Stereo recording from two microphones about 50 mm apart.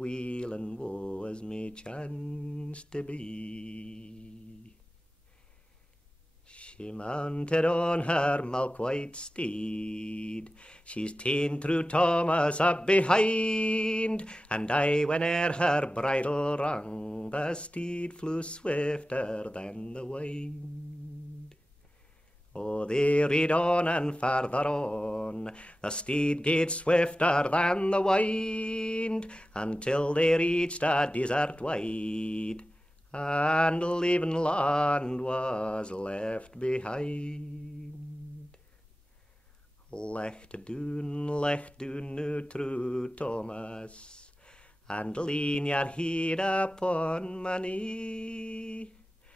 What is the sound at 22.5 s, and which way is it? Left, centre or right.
Mantra, left.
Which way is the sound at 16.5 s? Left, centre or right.
Left.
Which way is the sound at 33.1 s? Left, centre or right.
Left.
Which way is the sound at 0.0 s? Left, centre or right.
Left.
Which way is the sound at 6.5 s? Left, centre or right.
Left.